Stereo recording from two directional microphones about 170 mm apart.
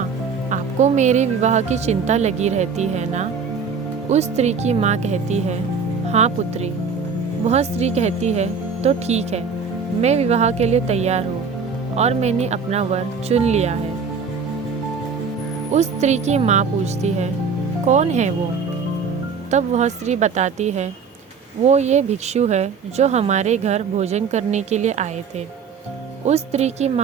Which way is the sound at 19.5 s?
45° right (ahead or behind).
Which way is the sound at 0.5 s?
45° right (ahead or behind).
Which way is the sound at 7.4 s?
40° right (ahead or behind).